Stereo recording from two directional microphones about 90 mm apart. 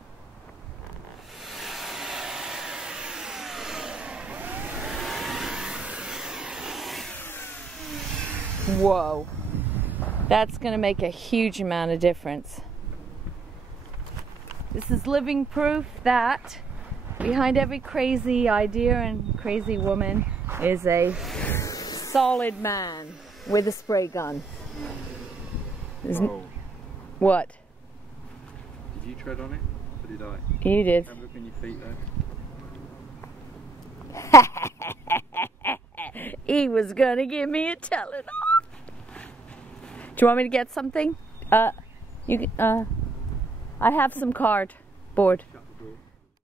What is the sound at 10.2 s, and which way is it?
Speech, centre (ahead or behind).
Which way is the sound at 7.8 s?
Centre (ahead or behind).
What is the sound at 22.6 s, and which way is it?
Speech, 35° left (ahead or behind).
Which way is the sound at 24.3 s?
5° left (ahead or behind).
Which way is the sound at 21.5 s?
35° left (ahead or behind).